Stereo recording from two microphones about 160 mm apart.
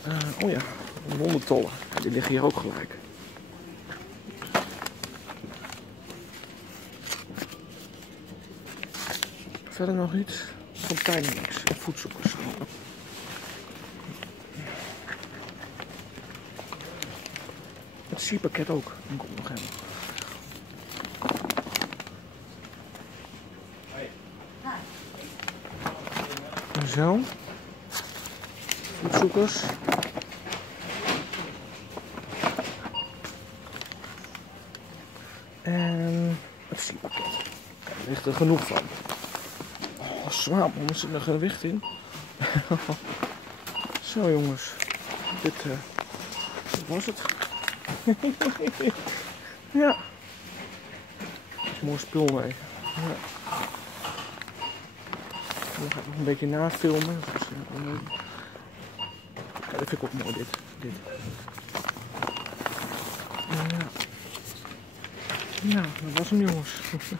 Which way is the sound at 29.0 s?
15° left (ahead or behind).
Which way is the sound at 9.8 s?
25° left (ahead or behind).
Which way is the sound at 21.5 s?
20° left (ahead or behind).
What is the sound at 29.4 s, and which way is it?
Speech, 25° left (ahead or behind).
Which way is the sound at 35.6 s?
20° left (ahead or behind).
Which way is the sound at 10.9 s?
60° left (ahead or behind).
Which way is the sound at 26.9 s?
20° left (ahead or behind).